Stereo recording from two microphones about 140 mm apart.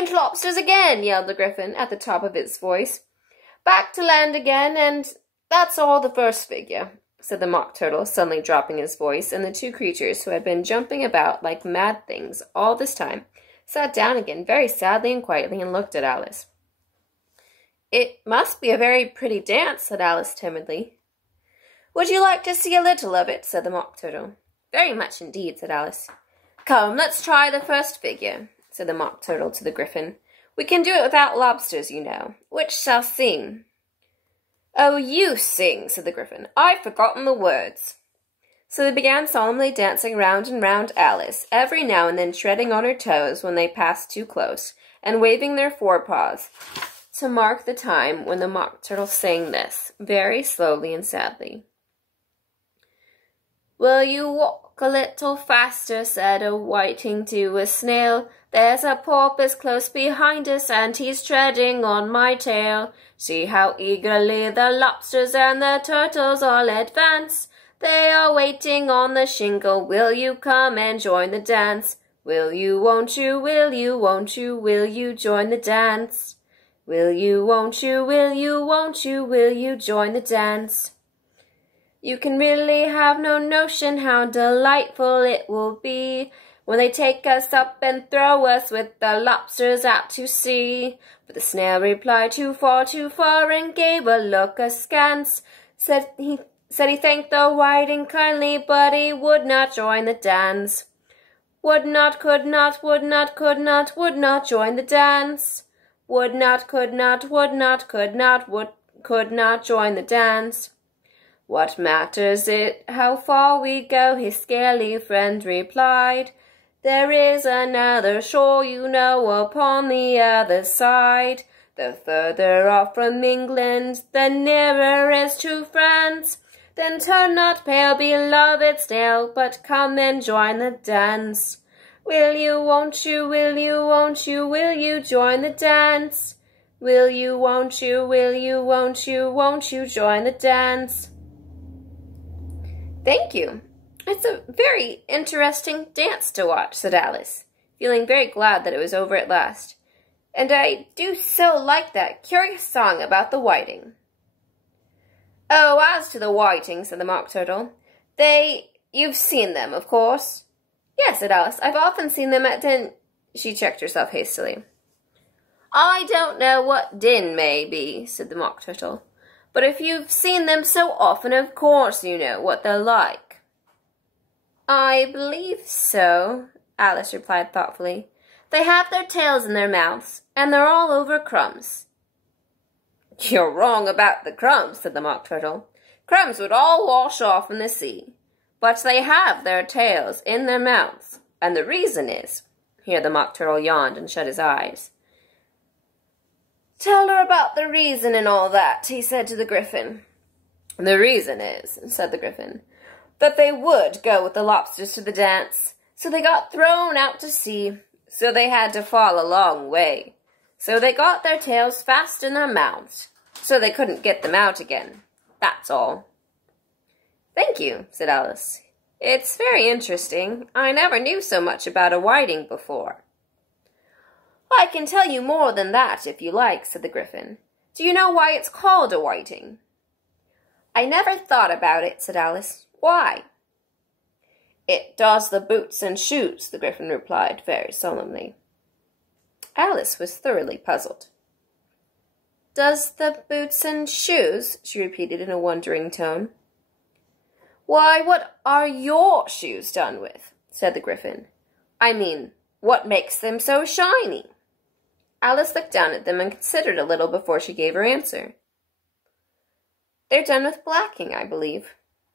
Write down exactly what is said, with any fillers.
lobsters again, yelled the Gryphon at the top of its voice. Back to land again, and that's all the first figure, said the Mock Turtle, suddenly dropping his voice, and the two creatures, who had been jumping about like mad things all this time, sat down again very sadly and quietly and looked at Alice. It must be a very pretty dance, said Alice timidly. Would you like to see a little of it, said the Mock Turtle. Very much indeed, said Alice. Come, let's try the first figure, said the Mock Turtle to the Gryphon. We can do it without lobsters, you know. Which shall sing? Oh, you sing, said the Gryphon. I've forgotten the words. So they began solemnly dancing round and round Alice, every now and then treading on her toes when they passed too close, and waving their forepaws to mark the time when the Mock Turtle sang this, very slowly and sadly. Will you walk a little faster, said a whiting to a snail. There's a porpoise close behind us, and he's treading on my tail. See how eagerly the lobsters and the turtles all advance. They are waiting on the shingle. Will you come and join the dance? Will you, won't you, will you, won't you, will you join the dance? Will you, won't you, will you, won't you, will you join the dance? You can really have no notion how delightful it will be when they take us up and throw us with the lobsters out to sea. But the snail replied, too far, too far, and gave a look askance. Said he, said he thanked the whiting kindly, but he would not join the dance. Would not, could not, would not, could not, would not join the dance. Would not, could not, would not, could not, would, could not join the dance. What matters it how far we go, his scaly friend replied. There is another shore, you know, upon the other side. The further off from England, the nearer is to France. Then turn not pale, beloved snail, but come and join the dance. Will you, won't you, will you, won't you, will you join the dance? Will you, won't you, will you, won't you, won't you join the dance? Thank you. It's a very interesting dance to watch, said Alice, feeling very glad that it was over at last. And I do so like that curious song about the whiting. Oh, as to the whiting, said the Mock Turtle, they, you've seen them, of course. Yes, said Alice, I've often seen them at Din. She checked herself hastily. I don't know what Din may be, said the Mock Turtle. But if you've seen them so often, of course you know what they're like. I believe so, Alice replied thoughtfully. They have their tails in their mouths, and they're all over crumbs. You're wrong about the crumbs, said the Mock Turtle. Crumbs would all wash off in the sea. But they have their tails in their mouths, and the reason is... Here the Mock Turtle yawned and shut his eyes. Tell her about the reason and all that, he said to the Gryphon. The reason is, said the Gryphon, that they would go with the lobsters to the dance. So they got thrown out to sea, so they had to fall a long way. So they got their tails fast in their mouths, so they couldn't get them out again. That's all. Thank you, said Alice. It's very interesting. I never knew so much about a whiting before. I can tell you more than that, if you like, said the Gryphon. Do you know why it's called a whiting? I never thought about it, said Alice. Why? It does the boots and shoes, the Gryphon replied very solemnly. Alice was thoroughly puzzled. Does the boots and shoes? She repeated in a wondering tone. Why, what are your shoes done with? Said the Gryphon. I mean, what makes them so shiny? Alice looked down at them and considered a little before she gave her answer. They're done with blacking, I believe.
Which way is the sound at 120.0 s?
15° left (ahead or behind).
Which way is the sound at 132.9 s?
15° left (ahead or behind).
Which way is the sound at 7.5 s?
25° left (ahead or behind).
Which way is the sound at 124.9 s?
15° left (ahead or behind).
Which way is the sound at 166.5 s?
15° left (ahead or behind).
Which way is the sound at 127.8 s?
10° left (ahead or behind).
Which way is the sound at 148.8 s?
15° left (ahead or behind).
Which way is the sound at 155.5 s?
15° left (ahead or behind).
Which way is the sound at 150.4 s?
10° left (ahead or behind).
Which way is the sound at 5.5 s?
10° left (ahead or behind).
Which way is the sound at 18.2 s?
Centre (ahead or behind).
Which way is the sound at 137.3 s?
15° left (ahead or behind).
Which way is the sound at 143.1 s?
10° left (ahead or behind).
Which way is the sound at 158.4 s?
15° left (ahead or behind).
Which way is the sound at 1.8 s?
15° left (ahead or behind).